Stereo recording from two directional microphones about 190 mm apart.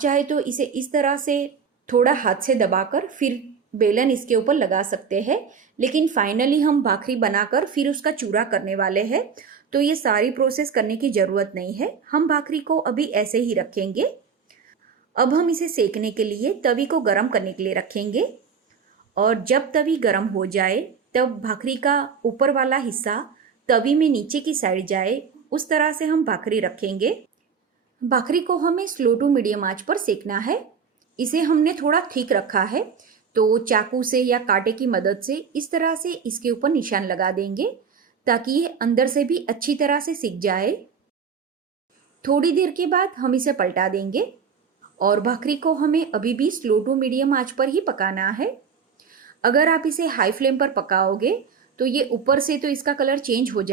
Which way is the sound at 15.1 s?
50° right (ahead or behind).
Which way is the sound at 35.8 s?
45° right (ahead or behind).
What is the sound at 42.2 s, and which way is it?
A woman's voice, 50° right (ahead or behind).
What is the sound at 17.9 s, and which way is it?
Speech, 50° right (ahead or behind).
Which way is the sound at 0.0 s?
45° right (ahead or behind).